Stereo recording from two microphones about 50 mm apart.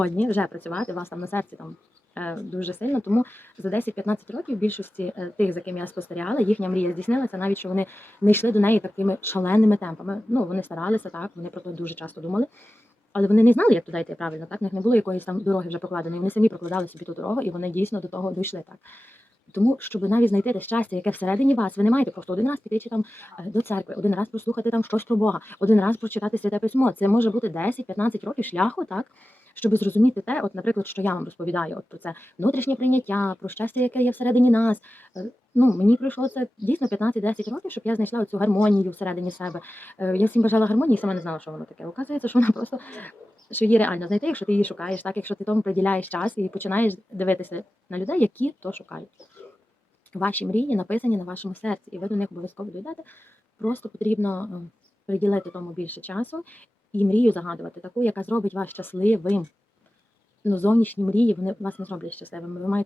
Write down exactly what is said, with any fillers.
Сьогодні вже працювати, у вас там на серці там дуже сильно, тому за десять-п'ятнадцять років більшості тих, за ким я спостерігала, їхня мрія здійснилася, навіть що вони не йшли до неї такими шаленими темпами. Ну, вони старалися, так, вони про це дуже часто думали, але вони не знали, як туди йти правильно, так, в них не було якоїсь там дороги вже прокладеної, вони самі прокладали собі ту дорогу, і вони дійсно до того дійшли, так. Тому, щоб навіть знайти те щастя, яке всередині вас, ви не маєте просто один раз піти чи там до церкви, один раз прослухати там щось про Бога, один раз прочитати Святе Письмо. Це може бути десять-п'ятнадцять років шляху, так, щоб зрозуміти те, от, наприклад, що я вам розповідаю, от про це внутрішнє прийняття, про щастя, яке є всередині нас. Ну, мені пройшло це дійсно п'ятнадцять-десять років, щоб я знайшла цю гармонію всередині себе. Я всім бажала гармонії, сама не знала, що воно таке. Оказується, що вона просто, що її реально знайти, якщо ти її шукаєш, так, якщо ти тому приділяєш час і починаєш дивитися на людей, які то шукають. Ваші мрії написані на вашому серці, і ви до них обов'язково дійдете. Просто потрібно приділити тому більше часу і мрію загадувати, таку, яка зробить вас щасливим. Ну, зовнішні мрії, вони вас не зроблять щасливими. Ви маєте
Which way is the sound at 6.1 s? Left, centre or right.
Left.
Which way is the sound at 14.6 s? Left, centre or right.
Left.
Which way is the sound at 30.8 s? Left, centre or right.
Left.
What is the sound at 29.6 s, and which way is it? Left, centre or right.
Speech, left.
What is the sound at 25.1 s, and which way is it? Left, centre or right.
Speech, left.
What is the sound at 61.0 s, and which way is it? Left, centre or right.
A woman's voice, left.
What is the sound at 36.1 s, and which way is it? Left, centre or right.
Speech, left.